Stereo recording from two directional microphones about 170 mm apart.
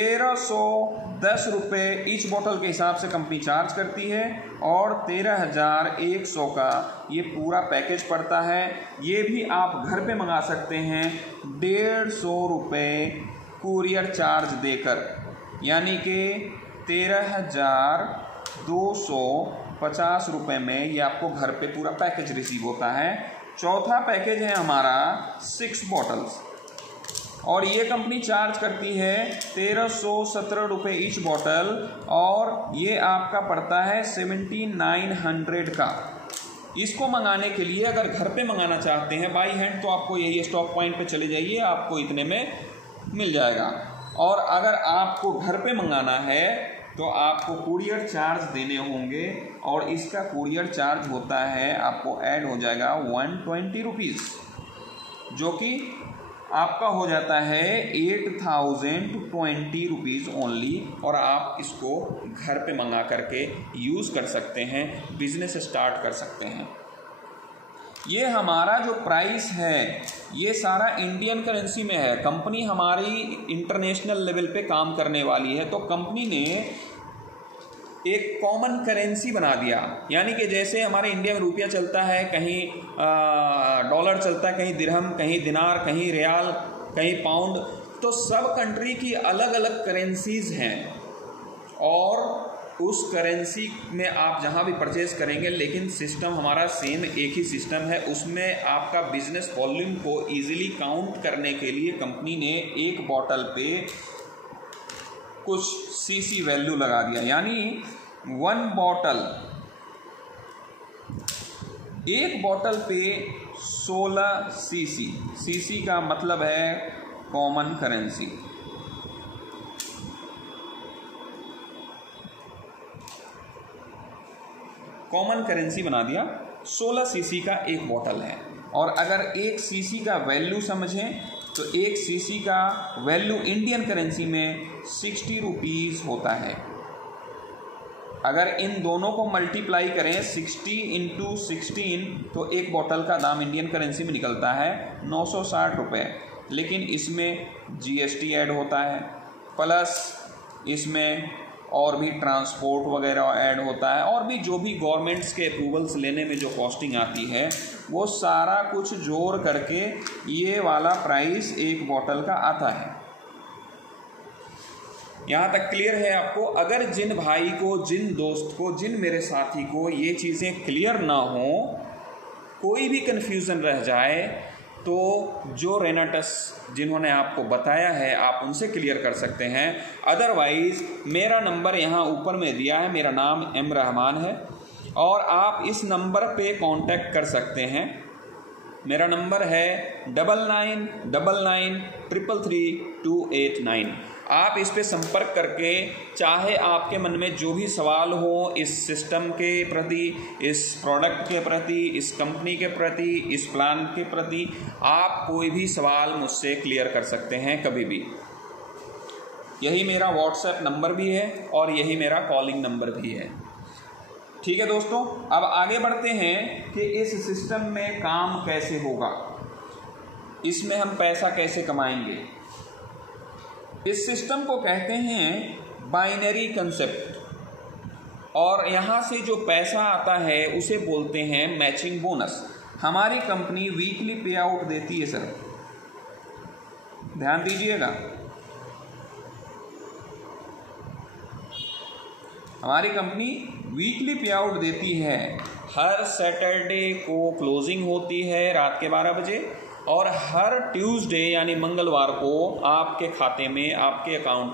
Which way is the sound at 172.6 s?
60° right (ahead or behind).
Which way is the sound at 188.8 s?
45° right (ahead or behind).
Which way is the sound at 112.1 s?
25° right (ahead or behind).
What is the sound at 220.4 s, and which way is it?
A man's voice, 30° right (ahead or behind).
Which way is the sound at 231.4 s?
45° right (ahead or behind).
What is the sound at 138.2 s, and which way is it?
A man's voice, 30° right (ahead or behind).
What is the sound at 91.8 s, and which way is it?
A man's voice, 60° right (ahead or behind).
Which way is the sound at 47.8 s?
15° right (ahead or behind).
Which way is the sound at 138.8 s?
25° right (ahead or behind).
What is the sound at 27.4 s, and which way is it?
A man's voice, 25° right (ahead or behind).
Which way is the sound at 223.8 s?
30° right (ahead or behind).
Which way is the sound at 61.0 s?
45° right (ahead or behind).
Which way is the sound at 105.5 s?
35° right (ahead or behind).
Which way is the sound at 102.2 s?
30° right (ahead or behind).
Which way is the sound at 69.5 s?
25° right (ahead or behind).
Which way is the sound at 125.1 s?
60° right (ahead or behind).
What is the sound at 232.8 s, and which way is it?
A man's voice, 25° right (ahead or behind).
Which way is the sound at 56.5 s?
10° right (ahead or behind).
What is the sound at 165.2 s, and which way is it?
A man's voice, 45° right (ahead or behind).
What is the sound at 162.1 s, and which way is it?
Speech, 25° right (ahead or behind).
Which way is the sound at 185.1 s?
40° right (ahead or behind).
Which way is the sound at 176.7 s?
55° right (ahead or behind).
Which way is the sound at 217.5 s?
15° right (ahead or behind).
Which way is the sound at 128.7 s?
30° right (ahead or behind).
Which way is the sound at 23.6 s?
20° right (ahead or behind).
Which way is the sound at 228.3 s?
40° right (ahead or behind).